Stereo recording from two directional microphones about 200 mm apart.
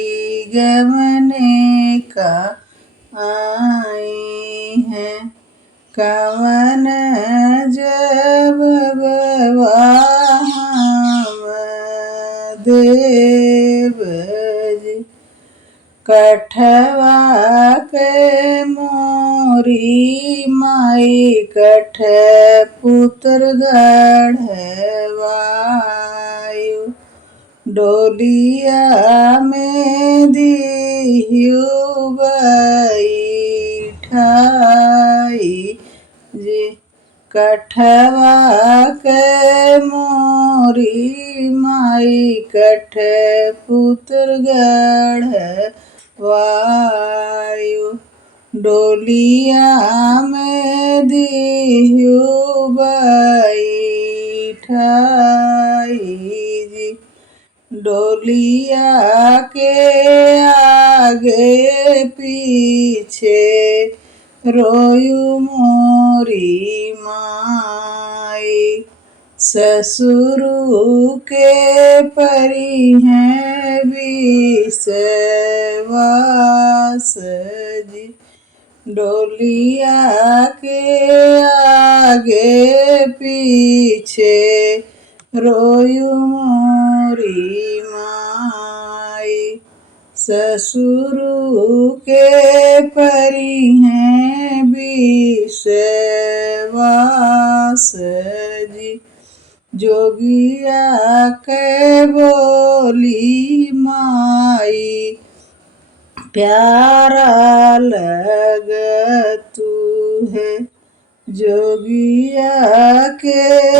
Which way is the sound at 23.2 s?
35° right (ahead or behind).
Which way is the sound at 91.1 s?
40° right (ahead or behind).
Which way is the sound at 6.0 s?
35° right (ahead or behind).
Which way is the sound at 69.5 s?
35° right (ahead or behind).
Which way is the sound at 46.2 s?
35° right (ahead or behind).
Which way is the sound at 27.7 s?
35° right (ahead or behind).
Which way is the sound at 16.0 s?
35° right (ahead or behind).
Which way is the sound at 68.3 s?
35° right (ahead or behind).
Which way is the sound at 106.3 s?
35° right (ahead or behind).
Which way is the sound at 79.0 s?
35° right (ahead or behind).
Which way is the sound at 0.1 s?
35° right (ahead or behind).